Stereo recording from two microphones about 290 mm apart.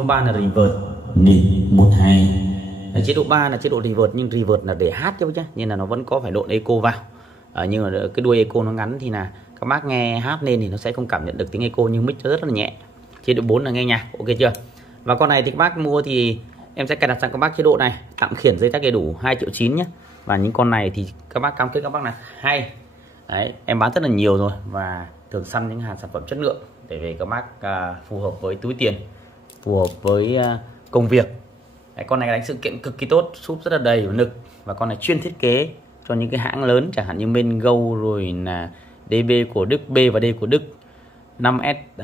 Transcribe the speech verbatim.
ba là reverse nỉ một hai. Chế độ ba là chế độ reverse, nhưng reverse là để hát chứ chứ, nên là nó vẫn có phải độ echo vào. À, nhưng mà cái đuôi echo nó ngắn thì là các bác nghe hát lên thì nó sẽ không cảm nhận được tiếng echo, nhưng mic nó rất là nhẹ. Chế độ bốn là nghe nhạc, ok chưa? Và con này thì các bác mua thì em sẽ cài đặt sang các bác chế độ này, tặng khiển dây tắc đầy đủ hai triệu chín nhé. Và những con này thì các bác cam kết các bác là hay. Đấy, em bán rất là nhiều rồi và thường săn những hàng sản phẩm chất lượng để về các bác uh, phù hợp với túi tiền, phù hợp với uh, công việc. Đấy, con này đánh sự kiện cực kỳ tốt, súp rất là đầy và nực, và con này chuyên thiết kế cho những cái hãng lớn chẳng hạn như Mengo rồi là đê bê của Đức, B và D của Đức, năm S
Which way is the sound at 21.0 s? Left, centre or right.
Centre.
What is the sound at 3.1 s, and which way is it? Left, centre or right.
Speech, centre.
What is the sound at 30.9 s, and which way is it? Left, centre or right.
Speech, centre.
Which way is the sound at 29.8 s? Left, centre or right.
Centre.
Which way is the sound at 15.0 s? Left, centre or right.
Centre.